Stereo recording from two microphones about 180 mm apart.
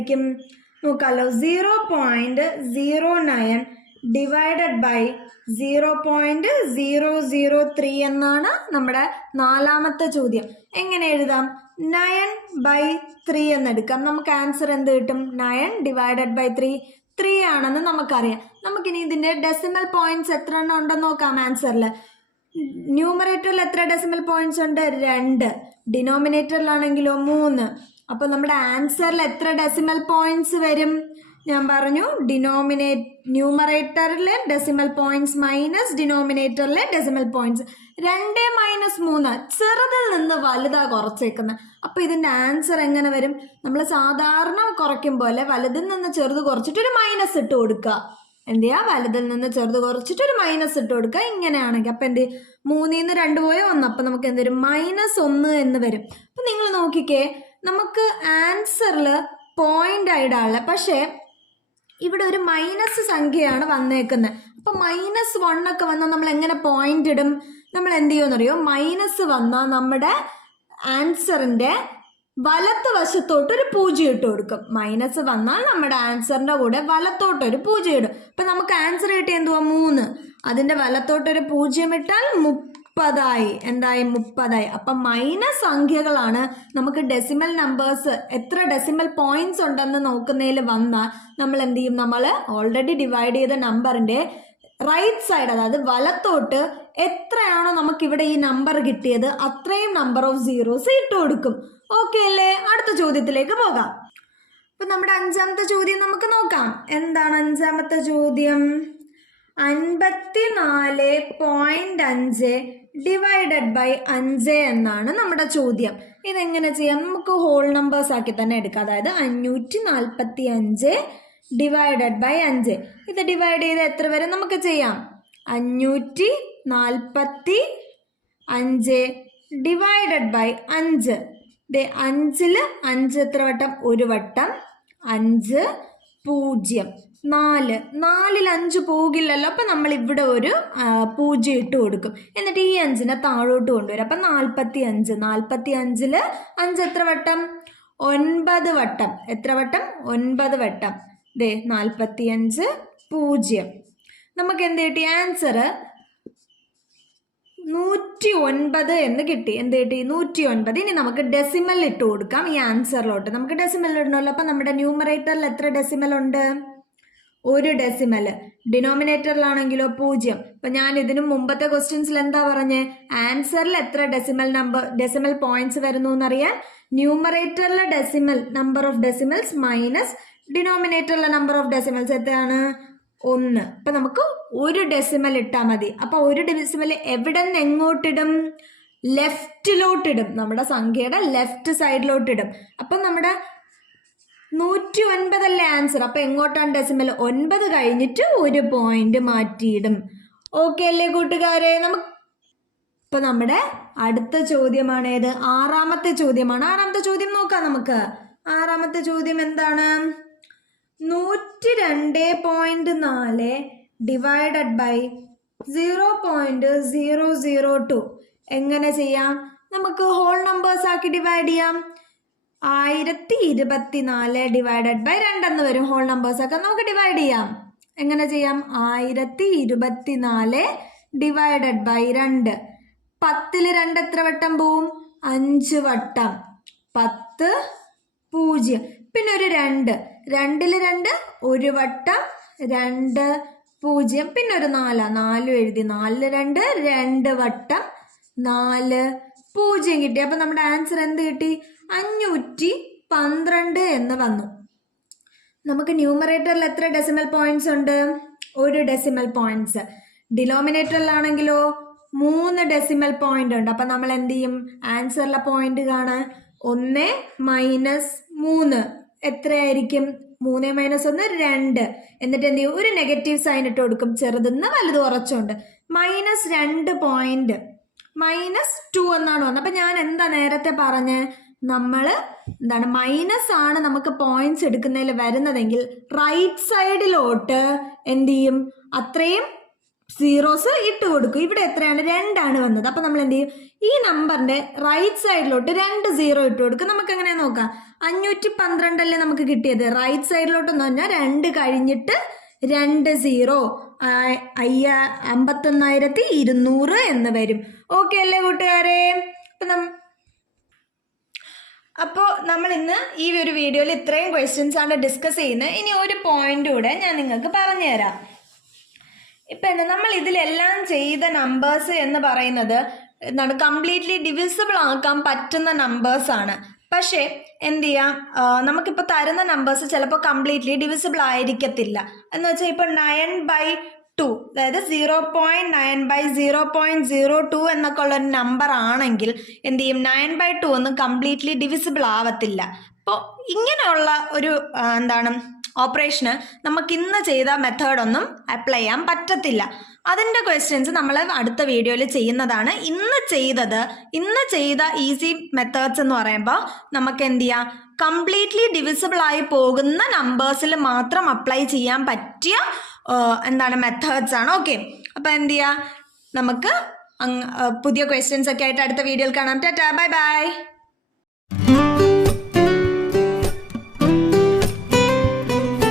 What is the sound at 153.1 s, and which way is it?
A woman's voice, 45° left (ahead or behind).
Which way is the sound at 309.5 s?
50° left (ahead or behind).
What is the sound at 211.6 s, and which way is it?
A woman's voice, 55° left (ahead or behind).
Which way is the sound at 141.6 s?
45° left (ahead or behind).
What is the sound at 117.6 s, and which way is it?
A woman's voice, 45° left (ahead or behind).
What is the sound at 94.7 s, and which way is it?
A woman's voice, 40° left (ahead or behind).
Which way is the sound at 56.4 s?
40° left (ahead or behind).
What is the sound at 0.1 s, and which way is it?
A woman's voice, 55° left (ahead or behind).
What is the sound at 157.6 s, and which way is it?
A woman's voice, 50° left (ahead or behind).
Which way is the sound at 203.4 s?
45° left (ahead or behind).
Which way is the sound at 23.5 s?
45° left (ahead or behind).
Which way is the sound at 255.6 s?
50° left (ahead or behind).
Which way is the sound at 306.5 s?
65° left (ahead or behind).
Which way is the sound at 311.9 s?
40° left (ahead or behind).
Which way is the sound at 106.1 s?
55° left (ahead or behind).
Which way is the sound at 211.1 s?
60° left (ahead or behind).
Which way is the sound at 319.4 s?
50° left (ahead or behind).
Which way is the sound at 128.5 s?
45° left (ahead or behind).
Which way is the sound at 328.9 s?
40° left (ahead or behind).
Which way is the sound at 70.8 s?
40° left (ahead or behind).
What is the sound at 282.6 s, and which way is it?
A woman's voice, 45° left (ahead or behind).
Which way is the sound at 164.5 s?
60° left (ahead or behind).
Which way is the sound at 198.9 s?
55° left (ahead or behind).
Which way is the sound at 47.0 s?
35° left (ahead or behind).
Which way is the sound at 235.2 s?
50° left (ahead or behind).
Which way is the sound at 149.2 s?
55° left (ahead or behind).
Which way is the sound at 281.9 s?
45° left (ahead or behind).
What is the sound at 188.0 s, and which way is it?
A woman's voice, 50° left (ahead or behind).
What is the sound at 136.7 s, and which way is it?
A woman's voice, 45° left (ahead or behind).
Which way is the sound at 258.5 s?
50° left (ahead or behind).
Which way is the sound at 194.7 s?
55° left (ahead or behind).